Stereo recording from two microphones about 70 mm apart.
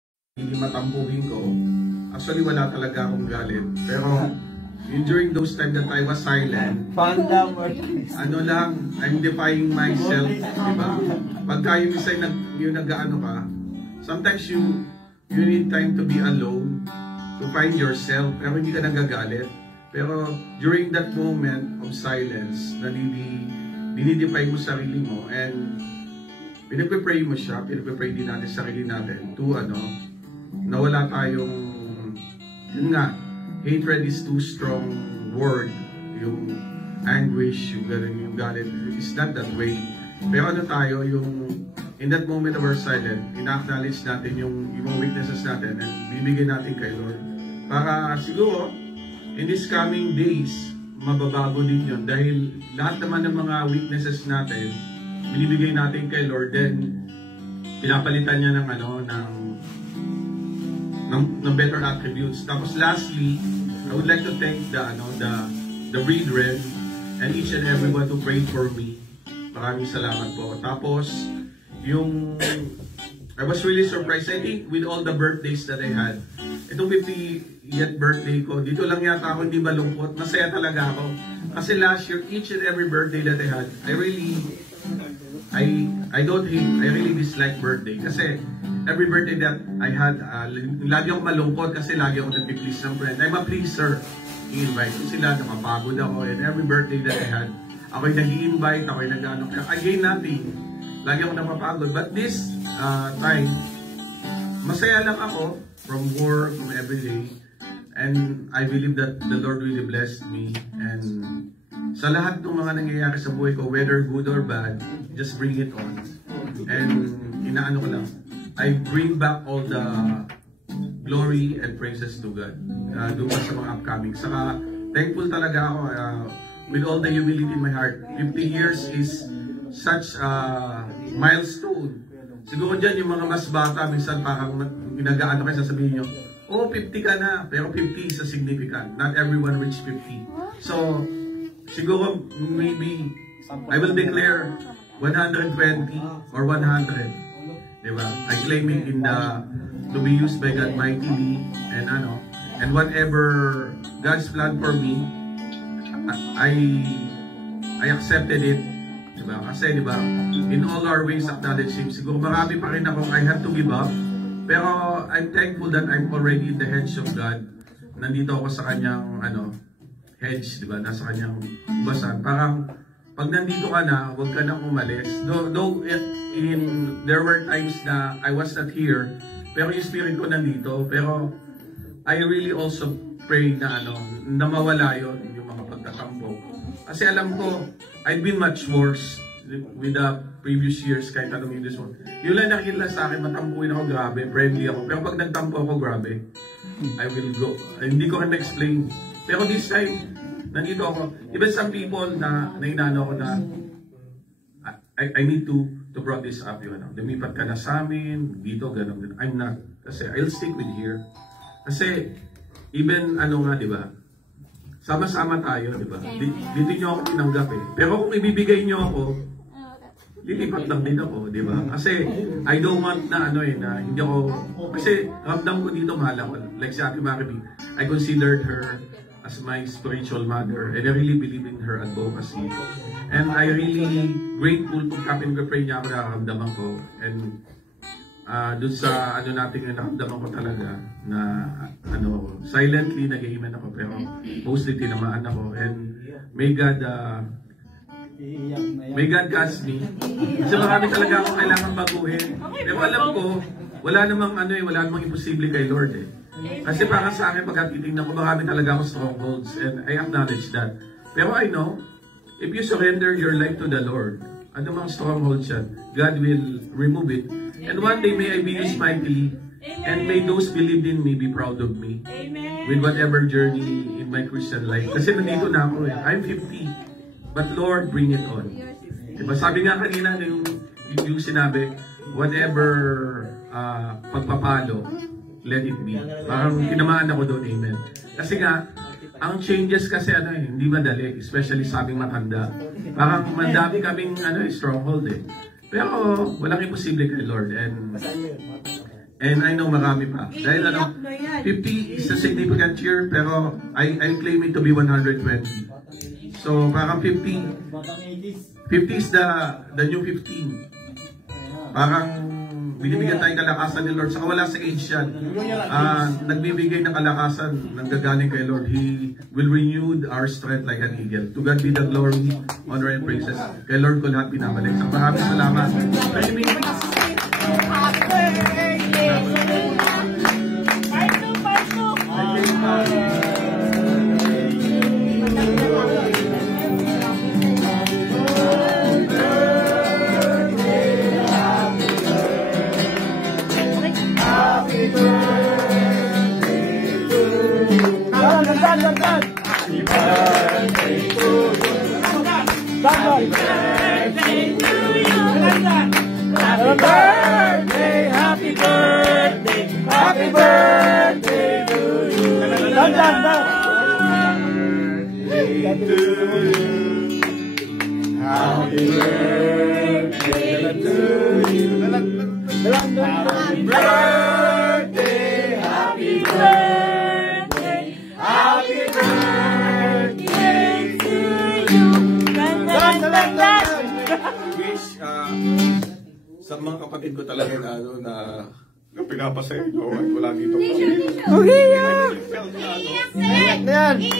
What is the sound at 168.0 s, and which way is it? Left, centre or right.
Speech, centre.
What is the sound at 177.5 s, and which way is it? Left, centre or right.
Music, left.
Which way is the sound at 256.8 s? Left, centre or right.
Centre.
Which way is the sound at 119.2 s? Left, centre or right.
Centre.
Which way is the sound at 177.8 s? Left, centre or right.
Centre.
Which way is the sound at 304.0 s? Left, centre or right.
Centre.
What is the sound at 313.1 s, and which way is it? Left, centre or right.
Speech, centre.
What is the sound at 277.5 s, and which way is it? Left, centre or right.
A man's voice, centre.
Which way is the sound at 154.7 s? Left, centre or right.
Left.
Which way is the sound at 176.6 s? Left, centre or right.
Left.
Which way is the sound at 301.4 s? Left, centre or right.
Centre.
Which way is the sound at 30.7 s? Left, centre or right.
Centre.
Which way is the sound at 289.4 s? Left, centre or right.
Centre.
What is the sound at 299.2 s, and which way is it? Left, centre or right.
Speech, centre.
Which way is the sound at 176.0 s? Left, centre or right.
Left.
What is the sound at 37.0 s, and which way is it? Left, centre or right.
Speech, centre.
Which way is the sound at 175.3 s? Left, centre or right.
Centre.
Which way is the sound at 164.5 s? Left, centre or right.
Centre.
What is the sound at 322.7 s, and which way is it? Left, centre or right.
Speech, centre.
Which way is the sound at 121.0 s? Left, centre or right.
Centre.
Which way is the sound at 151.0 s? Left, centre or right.
Left.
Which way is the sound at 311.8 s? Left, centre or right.
Centre.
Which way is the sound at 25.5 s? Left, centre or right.
Left.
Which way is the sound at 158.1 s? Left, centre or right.
Centre.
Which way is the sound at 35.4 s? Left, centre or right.
Left.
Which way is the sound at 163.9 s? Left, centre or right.
Left.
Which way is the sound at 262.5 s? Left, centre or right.
Centre.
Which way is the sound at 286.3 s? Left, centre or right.
Centre.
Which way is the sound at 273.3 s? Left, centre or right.
Centre.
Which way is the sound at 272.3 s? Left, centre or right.
Centre.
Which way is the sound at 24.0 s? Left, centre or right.
Centre.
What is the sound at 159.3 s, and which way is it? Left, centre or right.
Speech, centre.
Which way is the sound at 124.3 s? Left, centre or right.
Centre.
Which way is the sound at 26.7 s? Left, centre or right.
Centre.